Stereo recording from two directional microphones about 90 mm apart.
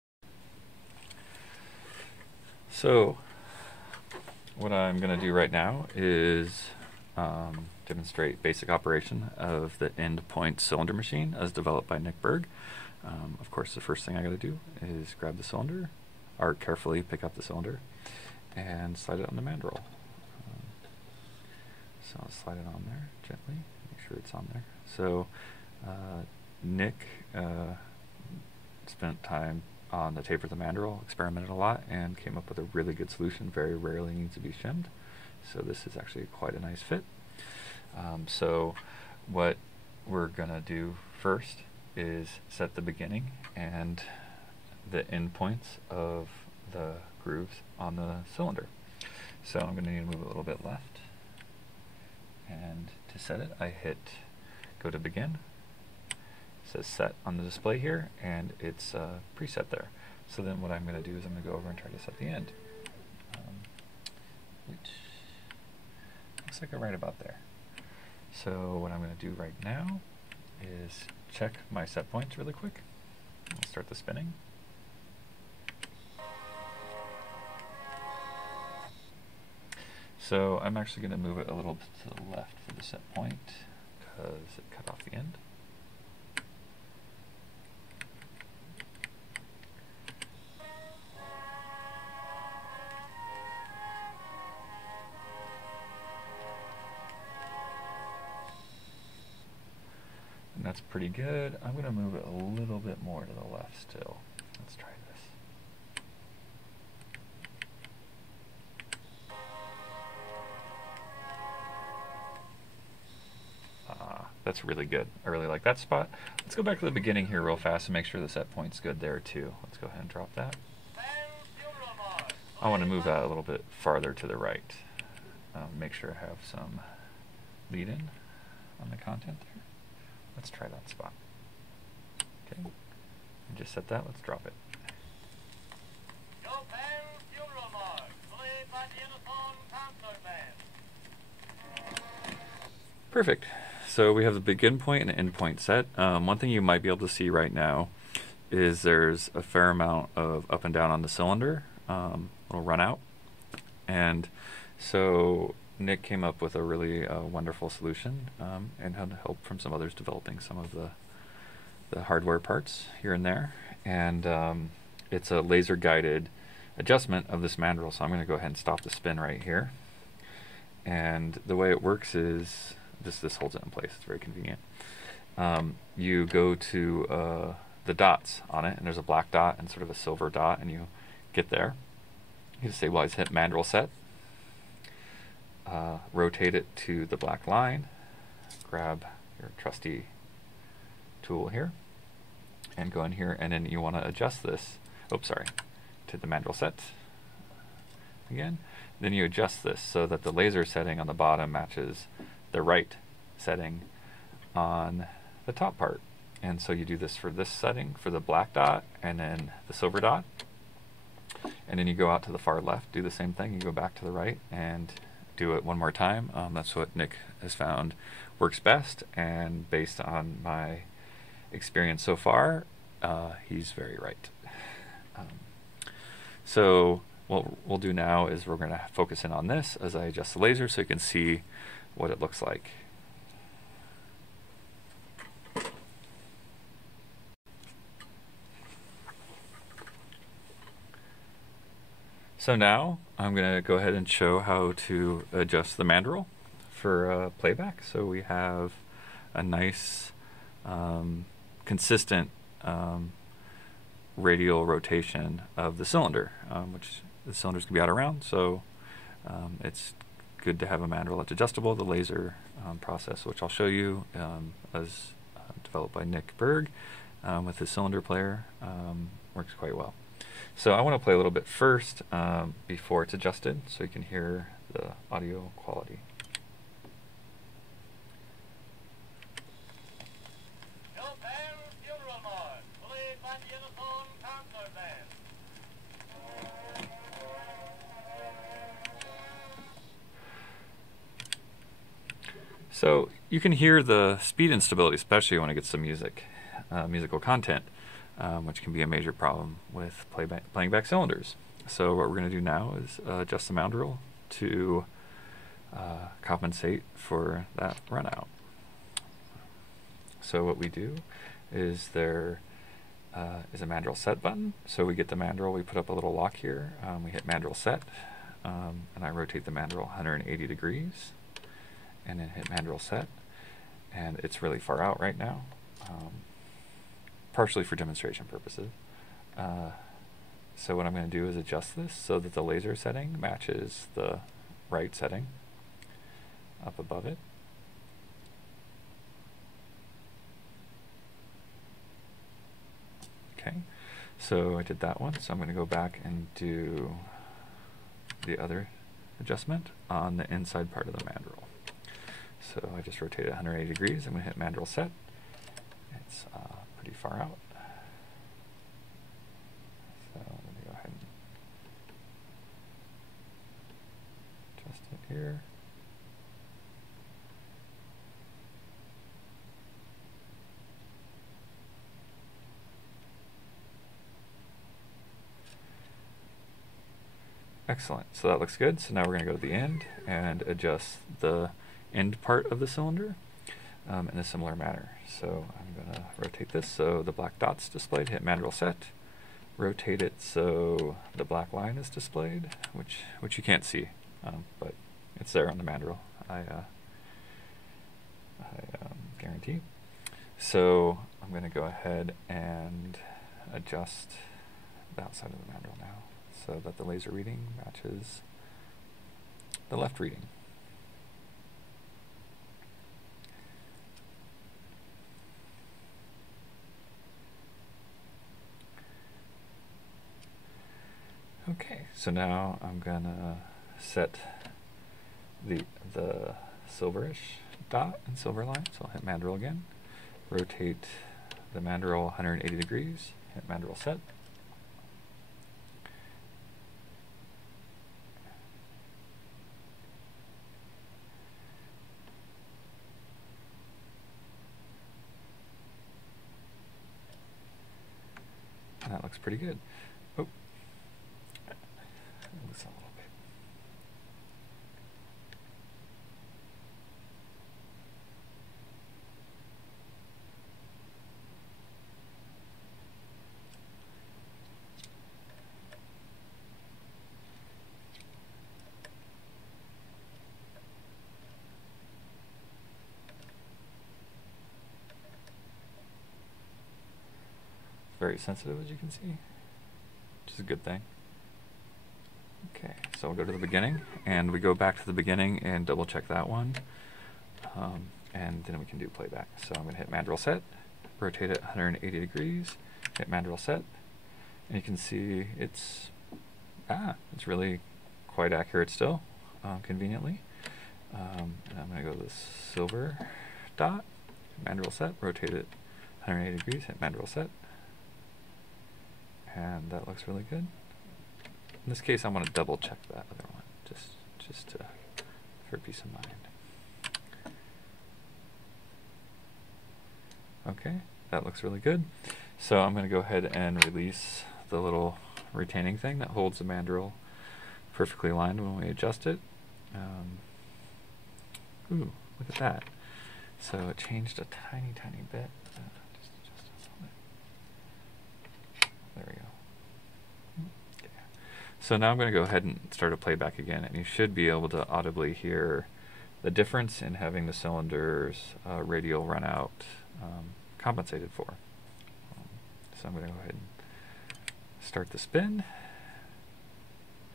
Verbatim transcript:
So what I'm going to do right now is um, demonstrate basic operation of the endpoint cylinder machine as developed by Nick Berg. Um, of course, the first thing I got to do is grab the cylinder, or carefully pick up the cylinder, and slide it on the mandrel. Um, so I'll slide it on there gently, make sure it's on there. So uh, Nick uh, spent time on the taper of the mandrel, experimented a lot, and came up with a really good solution. Very rarely needs to be shimmed. So this is actually quite a nice fit. Um, so what we're gonna do first is set the beginning and the end points of the grooves on the cylinder. So I'm going to need to move a little bit left, and to set it I hit go to begin. It says set on the display here, and it's uh, preset there. So then what I'm going to do is I'm going to go over and try to set the end, um, which looks like I'm right about there. So what I'm going to do right now is check my set points really quick. I'll start the spinning. So I'm actually going to move it a little bit to the left for the set point because it cut off the end. And that's pretty good. I'm going to move it a little bit more to the left still. Let's try this. Uh, that's really good. I really like that spot. Let's go back to the beginning here real fast and make sure the set point's good there too. Let's go ahead and drop that. I want to move that a little bit farther to the right. Um, make sure I have some lead in on the content there. Let's try that spot. Okay, and just set that. Let's drop it. Perfect. So we have the begin point and end point set. Um, one thing you might be able to see right now is there's a fair amount of up and down on the cylinder. Um, it'll run out, and so Nick came up with a really uh, wonderful solution, um, and had help from some others developing some of the the hardware parts here and there. And um, it's a laser guided adjustment of this mandrel. So I'm going to go ahead and stop the spin right here. And the way it works is just this holds it in place. It's very convenient. Um, you go to uh, the dots on it, and there's a black dot and sort of a silver dot, and you get there. You just say, well, it's hit mandrel set. Uh, rotate it to the black line, grab your trusty tool here, and go in here, and then you want to adjust this, oops, sorry, to the mandrel set again. Then you adjust this so that the laser setting on the bottom matches the right setting on the top part. And so you do this for this setting, for the black dot, and then the silver dot. And then you go out to the far left, do the same thing, you go back to the right, and do it one more time. Um, that's what Nick has found works best, and based on my experience so far, uh, he's very right. Um, so what we'll do now is we're going to focus in on this as I adjust the laser so you can see what it looks like. So now I'm going to go ahead and show how to adjust the mandrel for uh, playback. So we have a nice um, consistent um, radial rotation of the cylinder, um, which the cylinders can be out around, so um, it's good to have a mandrel that's adjustable. The laser um, process, which I'll show you, um, as uh, developed by Nick Berg um, with his cylinder player, um, works quite well. So I want to play a little bit first um, before it's adjusted so you can hear the audio quality. So you can hear the speed instability, especially when it gets to music, uh, musical content, um, which can be a major problem with play back, playing back cylinders. So what we're going to do now is uh, adjust the sound rule to uh, compensate for that run out. So what we do is there uh, is a mandrel set button. So we get the mandrel, we put up a little lock here, um, we hit mandrel set, um, and I rotate the mandrel one hundred eighty degrees. And then hit mandrel set, and it's really far out right now, um, partially for demonstration purposes. Uh, so what I'm going to do is adjust this so that the laser setting matches the right setting up above it. Okay, so I did that one, so I'm going to go back and do the other adjustment on the inside part of the mandrel. So I just rotate it one hundred eighty degrees. I'm going to hit mandrel set. It's uh, pretty far out. So I'm going to go ahead and adjust it here. Excellent. So that looks good. So now we're going to go to the end and adjust the end part of the cylinder um, in a similar manner. So I'm going to rotate this so the black dot's displayed, hit mandrel set, rotate it so the black line is displayed, which which you can't see, um, but it's there on the mandrel, I, uh, I um, guarantee. So I'm going to go ahead and adjust the outside of the mandrel now so that the laser reading matches the left reading. Okay, so now I'm gonna set the the silverish dot and silver line. So I'll hit mandrel again, rotate the mandrel one hundred eighty degrees, hit mandrel set. And that looks pretty good. Oh. A little bit. Very sensitive, as you can see, which is a good thing. Okay, so we'll go to the beginning, and we go back to the beginning and double check that one, um, and then we can do playback. So I'm going to hit mandrel set, rotate it one hundred eighty degrees, hit mandrel set, and you can see it's ah, it's really quite accurate still, uh, conveniently. Um, and I'm going to go to the silver dot, mandrel set, rotate it one hundred eighty degrees, hit mandrel set, and that looks really good. In this case, I want to double check that other one, just just to, for peace of mind. Okay, that looks really good. So I'm going to go ahead and release the little retaining thing that holds the mandrel perfectly aligned when we adjust it. Um, ooh, look at that. So it changed a tiny, tiny bit. Uh, just adjust this a bit. There we go. So now I'm going to go ahead and start a playback again, and you should be able to audibly hear the difference in having the cylinder's uh, radial run out um, compensated for. Um, so I'm going to go ahead and start the spin.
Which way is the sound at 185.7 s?
20° left (ahead or behind).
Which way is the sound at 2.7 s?
25° left (ahead or behind).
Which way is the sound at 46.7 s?
10° left (ahead or behind).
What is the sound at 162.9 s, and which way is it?
Speech, 25° left (ahead or behind).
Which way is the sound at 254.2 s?
20° left (ahead or behind).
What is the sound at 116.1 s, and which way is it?
Speech, centre (ahead or behind).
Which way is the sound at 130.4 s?
Centre (ahead or behind).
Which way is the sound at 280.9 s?
35° right (ahead or behind).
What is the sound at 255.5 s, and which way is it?
Speech, 20° left (ahead or behind).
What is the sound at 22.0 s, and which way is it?
Speech, 20° left (ahead or behind).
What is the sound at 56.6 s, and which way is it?
Speech, 10° left (ahead or behind).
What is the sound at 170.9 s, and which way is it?
Speech, 15° left (ahead or behind).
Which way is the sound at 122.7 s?
10° left (ahead or behind).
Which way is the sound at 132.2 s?
5° right (ahead or behind).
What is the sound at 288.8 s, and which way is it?
Music, centre (ahead or behind).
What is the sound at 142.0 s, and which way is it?
Printer, 5° right (ahead or behind).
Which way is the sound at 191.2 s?
20° left (ahead or behind).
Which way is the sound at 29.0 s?
20° left (ahead or behind).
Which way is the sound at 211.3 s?
15° left (ahead or behind).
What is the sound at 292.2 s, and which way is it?
Speech, 15° left (ahead or behind).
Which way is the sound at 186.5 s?
15° left (ahead or behind).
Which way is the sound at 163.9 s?
10° left (ahead or behind).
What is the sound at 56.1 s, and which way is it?
Tick, 5° right (ahead or behind).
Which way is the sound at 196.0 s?
15° left (ahead or behind).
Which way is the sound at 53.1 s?
Centre (ahead or behind).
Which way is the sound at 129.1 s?
Centre (ahead or behind).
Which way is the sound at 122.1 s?
5° right (ahead or behind).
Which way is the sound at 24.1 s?
25° left (ahead or behind).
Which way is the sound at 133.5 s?
5° left (ahead or behind).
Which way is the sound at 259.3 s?
35° left (ahead or behind).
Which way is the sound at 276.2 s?
Centre (ahead or behind).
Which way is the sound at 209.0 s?
15° left (ahead or behind).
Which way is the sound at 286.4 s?
30° right (ahead or behind).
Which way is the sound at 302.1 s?
25° left (ahead or behind).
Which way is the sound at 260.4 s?
25° left (ahead or behind).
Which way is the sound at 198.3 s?
15° left (ahead or behind).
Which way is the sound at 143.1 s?
20° left (ahead or behind).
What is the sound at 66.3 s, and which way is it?
Speech, centre (ahead or behind).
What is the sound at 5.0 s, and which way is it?
Speech, 15° left (ahead or behind).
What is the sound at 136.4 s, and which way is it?
Rain on surface, 35° right (ahead or behind).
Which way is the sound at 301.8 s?
25° left (ahead or behind).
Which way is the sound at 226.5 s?
20° left (ahead or behind).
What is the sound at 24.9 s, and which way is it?
Speech, 20° left (ahead or behind).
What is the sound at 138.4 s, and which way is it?
Vehicle, 35° right (ahead or behind).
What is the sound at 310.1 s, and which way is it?
Speech, 20° left (ahead or behind).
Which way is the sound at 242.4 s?
15° left (ahead or behind).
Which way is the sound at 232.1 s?
20° left (ahead or behind).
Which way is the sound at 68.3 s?
5° left (ahead or behind).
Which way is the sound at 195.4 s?
5° right (ahead or behind).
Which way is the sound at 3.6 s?
15° left (ahead or behind).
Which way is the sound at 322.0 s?
20° left (ahead or behind).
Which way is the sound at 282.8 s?
35° right (ahead or behind).